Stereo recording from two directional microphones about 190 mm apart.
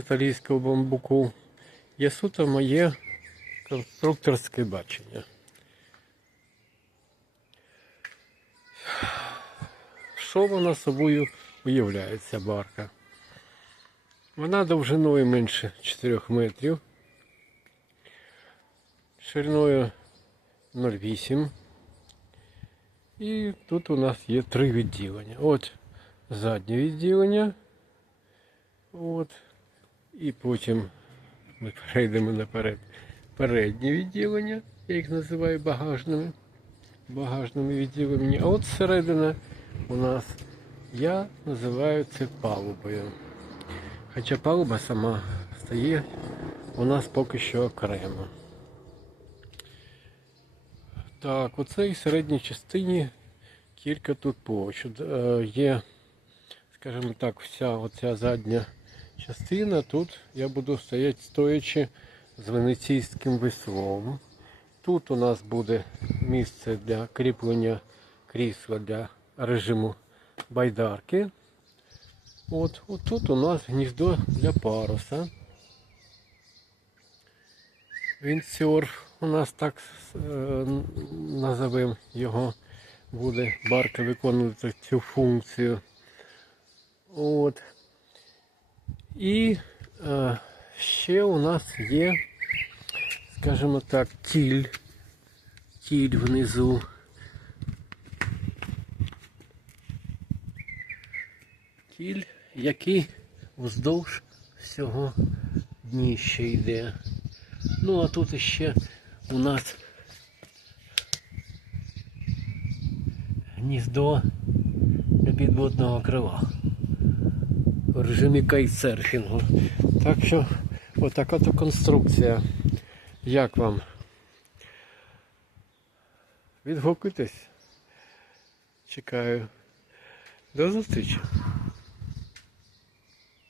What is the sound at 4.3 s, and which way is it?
Speech, 15° left (ahead or behind).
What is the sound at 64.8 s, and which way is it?
Speech, centre (ahead or behind).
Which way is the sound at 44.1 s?
Centre (ahead or behind).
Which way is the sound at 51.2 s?
Centre (ahead or behind).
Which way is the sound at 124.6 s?
10° left (ahead or behind).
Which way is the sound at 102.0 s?
25° left (ahead or behind).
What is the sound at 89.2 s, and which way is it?
Speech, 5° left (ahead or behind).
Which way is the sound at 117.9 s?
20° left (ahead or behind).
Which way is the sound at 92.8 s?
15° left (ahead or behind).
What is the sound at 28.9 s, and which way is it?
A man's voice, centre (ahead or behind).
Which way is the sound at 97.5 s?
55° right (ahead or behind).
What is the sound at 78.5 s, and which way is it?
Speech, centre (ahead or behind).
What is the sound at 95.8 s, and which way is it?
Speech, 15° left (ahead or behind).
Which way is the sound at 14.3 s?
5° left (ahead or behind).